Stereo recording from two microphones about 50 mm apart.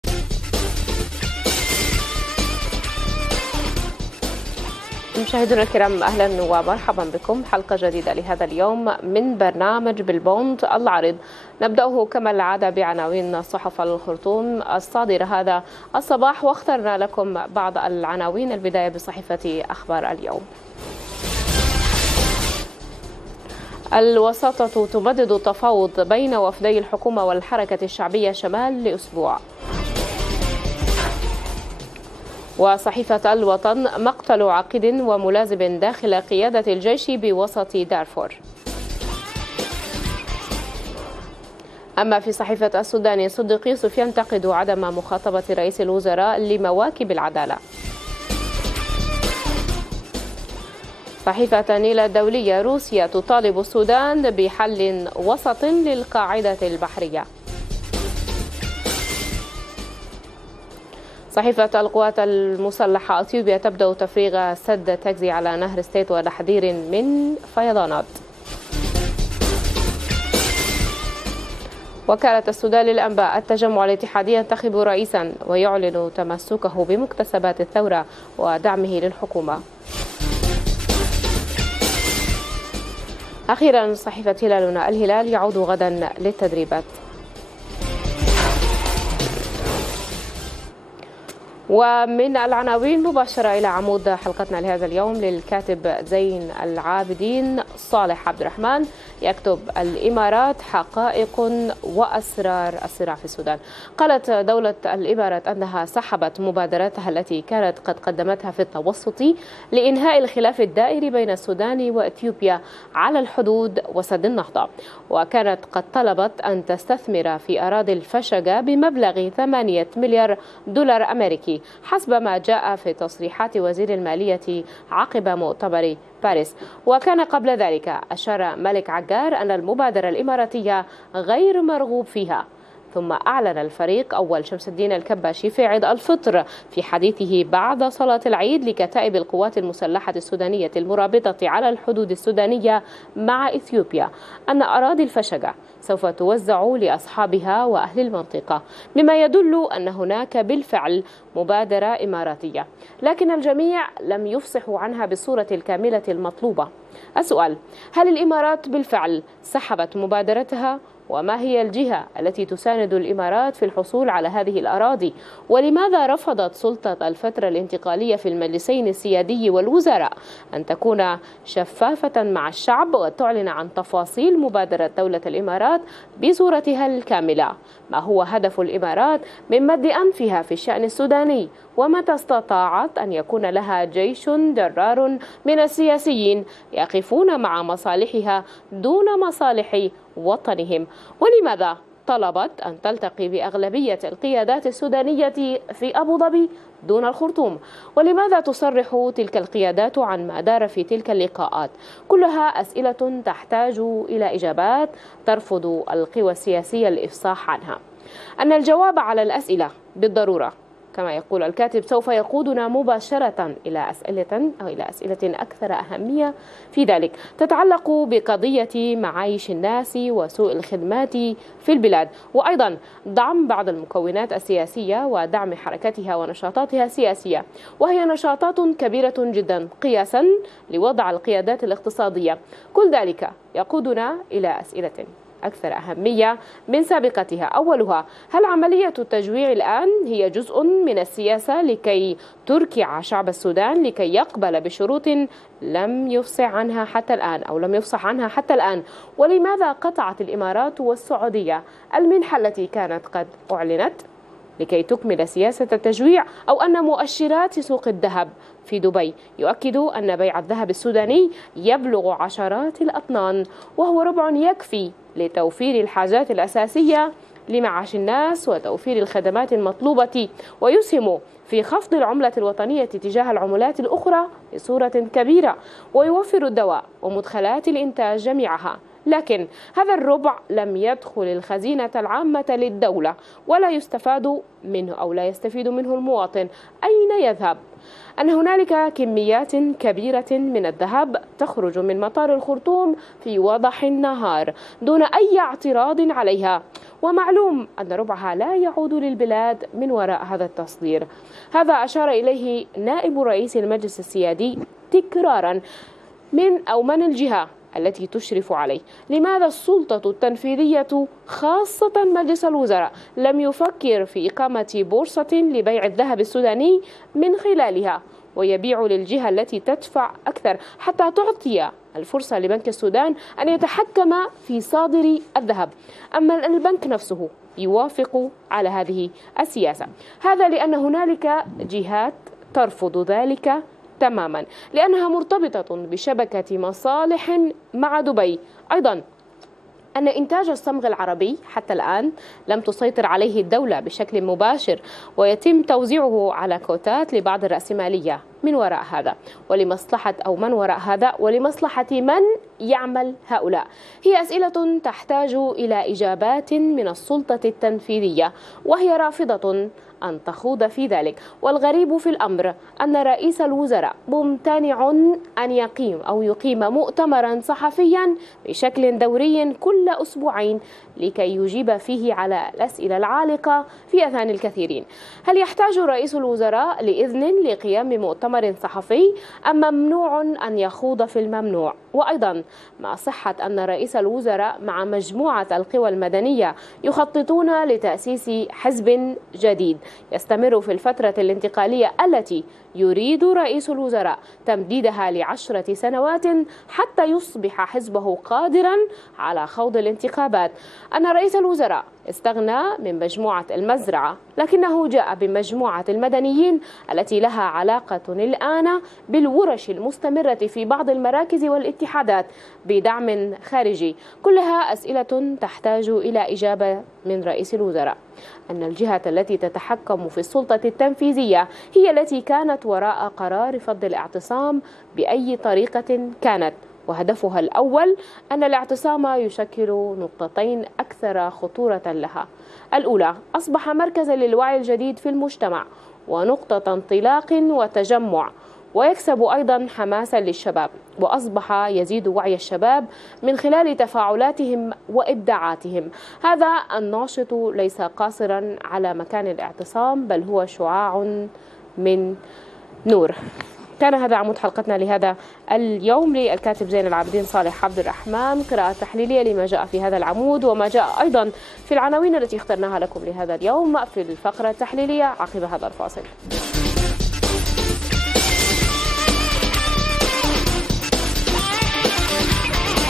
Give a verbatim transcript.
مشاهدينا الكرام، أهلا ومرحبا بكم حلقة جديدة لهذا اليوم من برنامج بالبوند العرض. نبدأه كما العادة بعناوين الصحف الخرطوم الصادرة هذا الصباح، واخترنا لكم بعض العناوين. البداية بصحيفة أخبار اليوم. الوساطة تمدد التفاوض بين وفدي الحكومة والحركة الشعبية شمال لأسبوع. وصحيفة الوطن: مقتل عقيد وملازم داخل قيادة الجيش بوسط دارفور. أما في صحيفة السوداني: صديق يوسف ينتقد عدم مخاطبة رئيس الوزراء لمواكب العدالة. صحيفة نيل الدولية: روسيا تطالب السودان بحل وسط للقاعدة البحرية. صحيفة القوات المسلحة: اثيوبيا تبدأ تفريغ سد تكزي على نهر ستيت وتحذير من فيضانات. وكالة السودان للأنباء: التجمع الاتحادي ينتخب رئيسا ويعلن تمسكه بمكتسبات الثورة ودعمه للحكومة. أخيرا صحيفة هلالنا: الهلال يعود غدا للتدريبات. ومن العناوين مباشرة إلى عمود حلقتنا لهذا اليوم للكاتب زين العابدين. صالح عبد الرحمن يكتب: الإمارات حقائق وأسرار الصراع في السودان. قالت دولة الإمارات أنها سحبت مبادراتها التي كانت قد قدمتها في التوسط لإنهاء الخلاف الدائري بين السودان وإثيوبيا على الحدود وسد النهضة، وكانت قد طلبت أن تستثمر في أراضي الفشقة بمبلغ ثمانية مليار دولار أمريكي حسب ما جاء في تصريحات وزير المالية عقب مؤتمر باريس. وكان قبل ذلك أشار ملك عقار أن المبادرة الإماراتية غير مرغوب فيها. ثم أعلن الفريق أول شمس الدين الكباشي في عيد الفطر في حديثه بعد صلاة العيد لكتائب القوات المسلحة السودانية المرابطة على الحدود السودانية مع إثيوبيا أن أراضي الفشقة سوف توزع لأصحابها وأهل المنطقة، مما يدل أن هناك بالفعل مبادرة إماراتية، لكن الجميع لم يفصحوا عنها بالصورة الكاملة المطلوبة. السؤال: هل الإمارات بالفعل سحبت مبادرتها؟ وما هي الجهة التي تساند الإمارات في الحصول على هذه الأراضي؟ ولماذا رفضت سلطة الفترة الانتقالية في المجلسين السيادي والوزراء أن تكون شفافة مع الشعب وتعلن عن تفاصيل مبادرة دولة الإمارات بصورتها الكاملة؟ ما هو هدف الإمارات من مد أنفها في الشأن السوداني؟ ومتى استطاعت أن يكون لها جيش جرار من السياسيين يقفون مع مصالحها دون مصالح وطنهم؟ ولماذا طلبت أن تلتقي بأغلبية القيادات السودانية في أبو ظبي دون الخرطوم؟ ولماذا تصرح تلك القيادات عن ما دار في تلك اللقاءات؟ كلها أسئلة تحتاج إلى إجابات ترفض القوى السياسية الإفصاح عنها. أن الجواب على الأسئلة بالضرورة كما يقول الكاتب سوف يقودنا مباشرة إلى أسئلة أو إلى أسئلة أكثر أهمية في ذلك تتعلق بقضية معايش الناس وسوء الخدمات في البلاد، وأيضا دعم بعض المكونات السياسية ودعم حركتها ونشاطاتها السياسية، وهي نشاطات كبيرة جدا قياسا لوضع القيادات الاقتصادية. كل ذلك يقودنا إلى أسئلة أكثر أهمية من سابقتها. أولها: هل عملية التجويع الآن هي جزء من السياسة لكي تركع شعب السودان لكي يقبل بشروط لم يفصح عنها حتى الآن أو لم يفصح عنها حتى الآن؟ ولماذا قطعت الإمارات والسعودية المنحة التي كانت قد أعلنت لكي تكمل سياسة التجويع، أو أن مؤشرات سوق الذهب في دبي يؤكد أن بيع الذهب السوداني يبلغ عشرات الأطنان، وهو ربع يكفي لتوفير الحاجات الأساسية لمعاش الناس وتوفير الخدمات المطلوبة، ويسهم في خفض العملة الوطنية تجاه العملات الأخرى بصورة كبيرة، ويوفر الدواء ومدخلات الإنتاج جميعها. لكن هذا الربع لم يدخل الخزينة العامة للدولة ولا يستفاد منه أو لا يستفيد منه المواطن. أين يذهب؟ أن هنالك كميات كبيرة من الذهب تخرج من مطار الخرطوم في وضح النهار دون أي اعتراض عليها، ومعلوم أن ربعها لا يعود للبلاد من وراء هذا التصدير. هذا أشار إليه نائب رئيس المجلس السيادي تكرارا من أو من الجهة التي تشرف عليه. لماذا السلطة التنفيذية خاصة مجلس الوزراء لم يفكر في إقامة بورصة لبيع الذهب السوداني من خلالها ويبيع للجهة التي تدفع أكثر حتى تعطي الفرصة لبنك السودان أن يتحكم في صادر الذهب، أما البنك نفسه يوافق على هذه السياسة؟ هذا لأن هنالك جهات ترفض ذلك تماما، لأنها مرتبطة بشبكة مصالح مع دبي. أيضا أن إنتاج الصمغ العربي حتى الآن لم تسيطر عليه الدولة بشكل مباشر، ويتم توزيعه على كوتات لبعض الرأسمالية من وراء هذا ولمصلحة أو من وراء هذا ولمصلحة من يعمل هؤلاء. هي أسئلة تحتاج إلى إجابات من السلطة التنفيذية، وهي رافضة أن تخوض في ذلك. والغريب في الأمر أن رئيس الوزراء ممتنع أن يقيم أو يقيم مؤتمرا صحفيا بشكل دوري كل أسبوعين لكي يجيب فيه على الأسئلة العالقة في أذهان الكثيرين. هل يحتاج رئيس الوزراء لإذن لقيام مؤتمر صحفي أم ممنوع أن يخوض في الممنوع؟ وأيضا مع صحة أن رئيس الوزراء مع مجموعة القوى المدنية يخططون لتأسيس حزب جديد يستمر في الفترة الانتقالية التي يريد رئيس الوزراء تمديدها لعشرة سنوات حتى يصبح حزبه قادرا على خوض الانتخابات. أن رئيس الوزراء استغنى من مجموعة المزرعة، لكنه جاء بمجموعة المدنيين التي لها علاقة الآن بالورش المستمرة في بعض المراكز والاتحادات بدعم خارجي. كلها أسئلة تحتاج إلى إجابة من رئيس الوزراء. أن الجهة التي تتحكم في السلطة التنفيذية هي التي كانت وراء قرار فض الاعتصام بأي طريقة كانت، وهدفها الأول أن الاعتصام يشكل نقطتين أكثر خطورة لها. الأولى، أصبح مركزا للوعي الجديد في المجتمع ونقطة انطلاق وتجمع، ويكسب أيضا حماسا للشباب، وأصبح يزيد وعي الشباب من خلال تفاعلاتهم وإبداعاتهم. هذا الناشط ليس قاصرا على مكان الاعتصام، بل هو شعاع من نور. كان هذا عمود حلقتنا لهذا اليوم للكاتب زين العابدين صالح عبد الرحمن، قراءة تحليلية لما جاء في هذا العمود وما جاء أيضا في العناوين التي اخترناها لكم لهذا اليوم في الفقرة التحليلية عقب هذا الفاصل.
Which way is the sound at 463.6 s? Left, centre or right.
Centre.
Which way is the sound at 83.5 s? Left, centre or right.
Centre.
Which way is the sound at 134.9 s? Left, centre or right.
Centre.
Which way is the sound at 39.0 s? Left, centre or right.
Centre.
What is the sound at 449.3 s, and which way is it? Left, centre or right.
A woman's voice, centre.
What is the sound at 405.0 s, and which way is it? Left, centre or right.
A woman's voice, centre.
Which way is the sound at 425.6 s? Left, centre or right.
Centre.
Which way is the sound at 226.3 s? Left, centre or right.
Centre.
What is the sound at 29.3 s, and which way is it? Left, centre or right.
Music, centre.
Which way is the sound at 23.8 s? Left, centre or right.
Centre.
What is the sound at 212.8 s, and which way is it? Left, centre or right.
A woman's voice, centre.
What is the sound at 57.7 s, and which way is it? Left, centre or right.
Music, centre.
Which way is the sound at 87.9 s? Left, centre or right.
Centre.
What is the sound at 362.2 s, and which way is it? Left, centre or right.
A woman's voice, centre.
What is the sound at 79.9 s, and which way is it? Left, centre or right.
Music, centre.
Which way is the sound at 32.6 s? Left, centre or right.
Centre.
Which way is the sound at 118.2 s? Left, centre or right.
Centre.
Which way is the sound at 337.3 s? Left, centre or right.
Centre.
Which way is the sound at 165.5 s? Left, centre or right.
Centre.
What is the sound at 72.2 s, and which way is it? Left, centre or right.
A woman's voice, centre.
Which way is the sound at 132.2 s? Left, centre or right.
Centre.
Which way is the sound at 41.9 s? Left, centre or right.
Centre.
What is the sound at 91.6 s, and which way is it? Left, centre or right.
A woman's voice, centre.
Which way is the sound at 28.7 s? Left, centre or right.
Centre.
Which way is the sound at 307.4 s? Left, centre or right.
Centre.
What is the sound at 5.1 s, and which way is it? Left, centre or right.
Speech, centre.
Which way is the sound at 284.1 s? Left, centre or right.
Centre.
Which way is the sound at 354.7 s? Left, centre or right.
Centre.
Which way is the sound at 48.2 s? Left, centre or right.
Centre.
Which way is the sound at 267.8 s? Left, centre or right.
Centre.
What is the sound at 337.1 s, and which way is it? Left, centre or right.
A woman's voice, centre.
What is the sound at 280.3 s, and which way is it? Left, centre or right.
A woman's voice, centre.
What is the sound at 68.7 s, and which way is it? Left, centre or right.
Music, centre.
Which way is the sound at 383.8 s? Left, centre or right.
Centre.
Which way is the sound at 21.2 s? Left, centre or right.
Centre.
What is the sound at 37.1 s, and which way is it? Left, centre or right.
A woman's voice, centre.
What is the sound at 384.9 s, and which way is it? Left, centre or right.
A woman's voice, centre.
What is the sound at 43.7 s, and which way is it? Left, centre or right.
A woman's voice, centre.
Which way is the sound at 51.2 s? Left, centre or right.
Centre.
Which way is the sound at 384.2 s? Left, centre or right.
Centre.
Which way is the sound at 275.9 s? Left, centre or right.
Centre.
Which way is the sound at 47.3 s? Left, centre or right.
Centre.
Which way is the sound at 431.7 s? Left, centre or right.
Centre.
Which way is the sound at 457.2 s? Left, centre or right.
Centre.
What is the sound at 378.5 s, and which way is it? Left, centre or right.
A woman's voice, centre.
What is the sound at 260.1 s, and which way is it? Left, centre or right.
A woman's voice, centre.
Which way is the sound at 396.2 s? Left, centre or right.
Centre.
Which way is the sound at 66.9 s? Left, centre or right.
Centre.